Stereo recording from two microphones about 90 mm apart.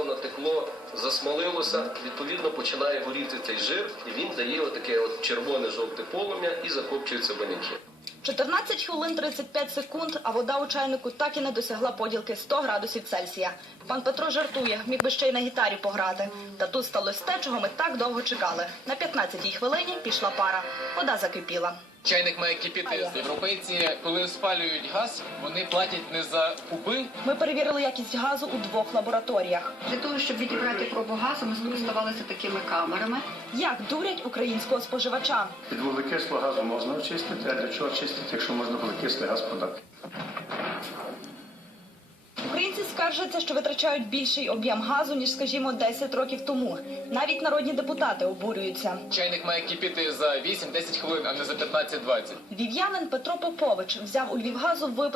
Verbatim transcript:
Натекло, засмолилося, відповідно починає горіти цей жир, і він дає отаке от червоне-жовте полум'я і закопчуються баняки. чотирнадцять хвилин тридцять п'ять секунд, а вода у чайнику так і не досягла поділки сто градусів Цельсія. Пан Петро жартує, міг би ще й на гітарі пограти. Та тут сталося те, чого ми так довго чекали. На п'ятнадцятій хвилині пішла пара. Вода закипіла. Чайник має кипіти. Європейці, коли спалюють газ, вони платять не за куби. Ми перевірили якість газу у двох лабораторіях. Для того, щоб відібрати пробу газу, ми скористувалися такими камерами. Як дурять українського споживача? Від вуглекислого газу можна очистити, а для чого очистити, якщо можна вуглекислий газ подати? Українці скаржаться, що витрачають більший об'єм газу, ніж, скажімо, десять років тому. Навіть народні депутати обурюються. Чайник має кипіти за вісім-десять хвилин, а не за п'ятнадцять-двадцять. Львів'янин Петро Попович взяв у Львівгазу випадок.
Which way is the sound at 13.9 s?
5° right (ahead or behind).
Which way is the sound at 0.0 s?
5° right (ahead or behind).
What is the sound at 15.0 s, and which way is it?
A woman's voice, 50° right (ahead or behind).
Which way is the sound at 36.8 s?
Centre (ahead or behind).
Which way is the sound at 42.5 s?
5° left (ahead or behind).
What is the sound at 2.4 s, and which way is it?
Speech, 5° right (ahead or behind).